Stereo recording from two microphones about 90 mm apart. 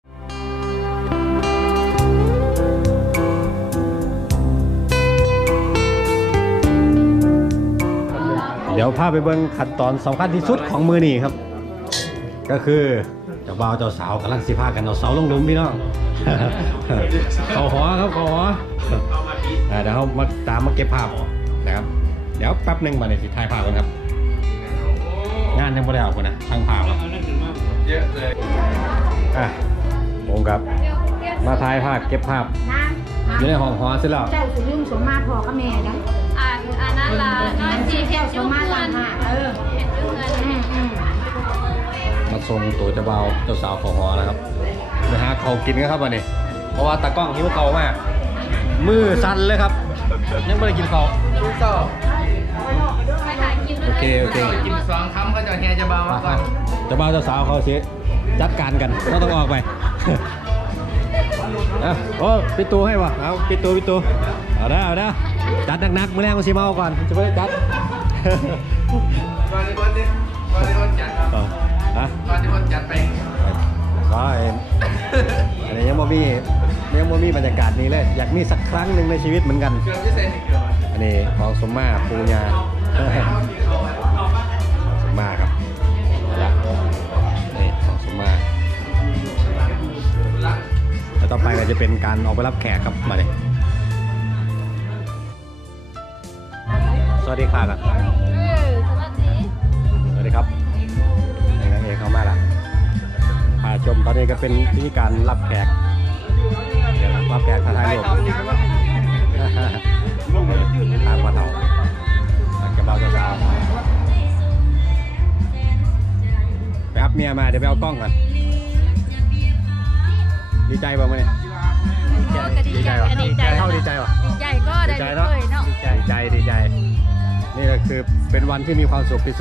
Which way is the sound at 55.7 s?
30° left (ahead or behind).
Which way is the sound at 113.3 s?
15° left (ahead or behind).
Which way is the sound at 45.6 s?
20° left (ahead or behind).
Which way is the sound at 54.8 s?
30° left (ahead or behind).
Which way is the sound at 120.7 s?
30° left (ahead or behind).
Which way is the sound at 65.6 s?
30° left (ahead or behind).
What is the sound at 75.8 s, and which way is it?
Speech, 30° left (ahead or behind).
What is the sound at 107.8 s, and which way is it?
Music, 10° left (ahead or behind).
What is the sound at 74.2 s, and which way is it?
Speech, 25° left (ahead or behind).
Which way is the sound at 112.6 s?
30° left (ahead or behind).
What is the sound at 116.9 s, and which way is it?
Speech, 30° left (ahead or behind).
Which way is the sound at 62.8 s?
30° left (ahead or behind).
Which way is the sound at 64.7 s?
30° left (ahead or behind).